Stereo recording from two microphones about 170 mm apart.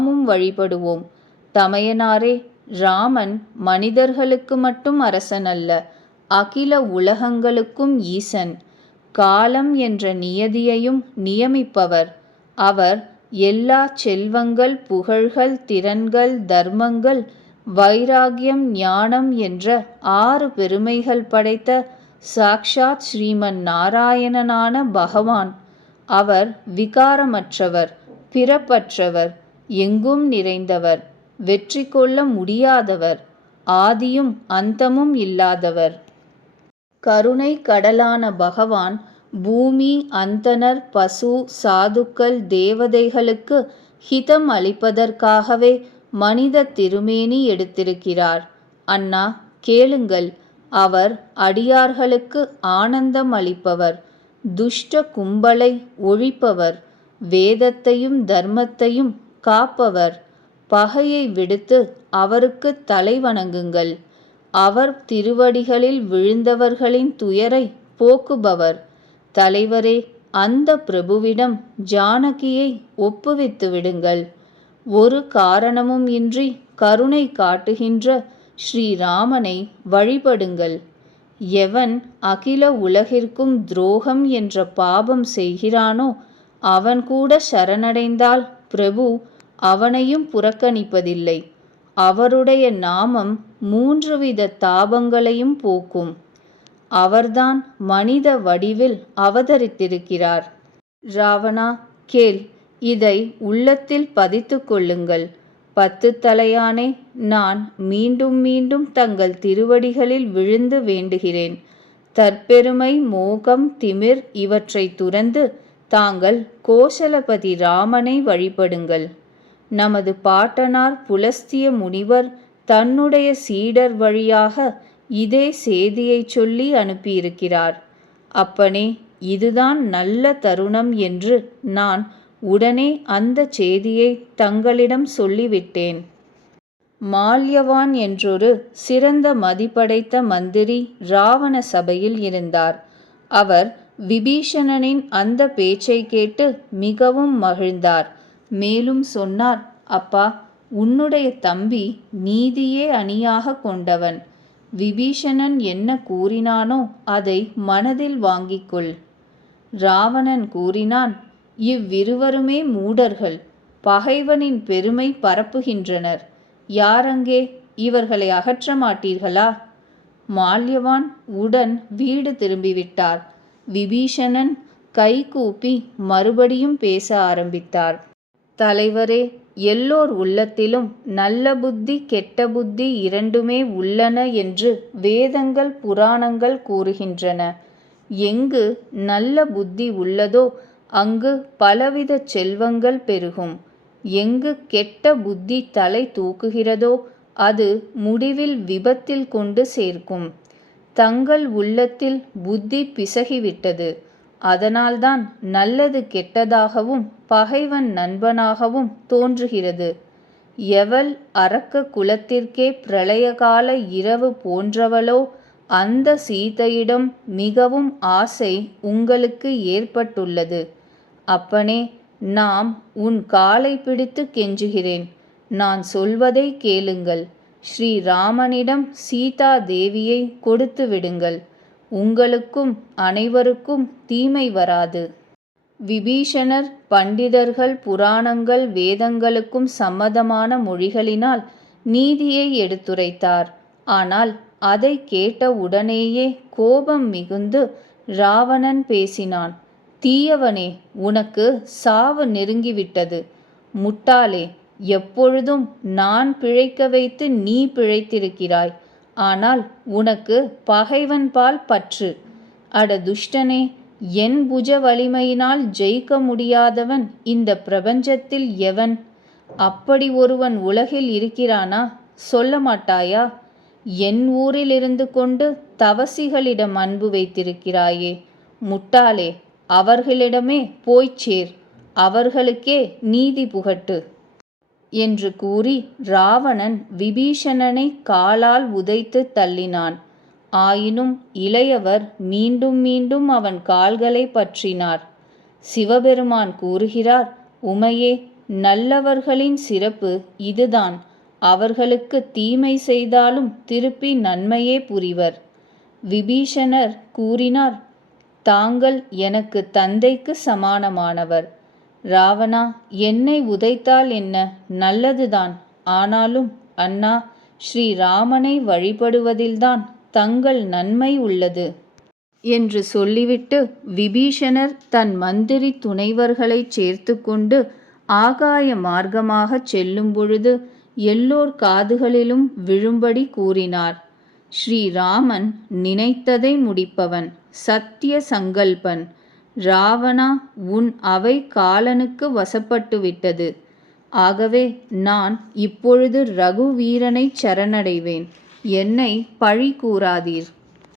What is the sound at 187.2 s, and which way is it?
A woman's voice, 20° left (ahead or behind).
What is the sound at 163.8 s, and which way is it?
A woman's voice, 35° left (ahead or behind).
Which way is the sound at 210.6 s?
20° left (ahead or behind).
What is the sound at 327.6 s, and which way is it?
Speech, 15° left (ahead or behind).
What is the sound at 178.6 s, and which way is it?
A woman's voice, 15° left (ahead or behind).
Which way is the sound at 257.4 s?
25° left (ahead or behind).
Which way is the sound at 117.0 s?
35° left (ahead or behind).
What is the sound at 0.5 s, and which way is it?
A woman's voice, 30° left (ahead or behind).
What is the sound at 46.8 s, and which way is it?
A woman's voice, 30° left (ahead or behind).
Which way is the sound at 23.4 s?
30° left (ahead or behind).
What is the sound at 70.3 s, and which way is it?
Speech, 35° left (ahead or behind).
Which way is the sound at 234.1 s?
20° left (ahead or behind).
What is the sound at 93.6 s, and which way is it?
A woman's voice, 30° left (ahead or behind).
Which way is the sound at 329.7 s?
35° left (ahead or behind).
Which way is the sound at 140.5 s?
35° left (ahead or behind).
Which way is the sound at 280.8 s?
25° left (ahead or behind).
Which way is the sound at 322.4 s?
10° left (ahead or behind).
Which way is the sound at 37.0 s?
30° left (ahead or behind).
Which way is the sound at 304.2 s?
30° left (ahead or behind).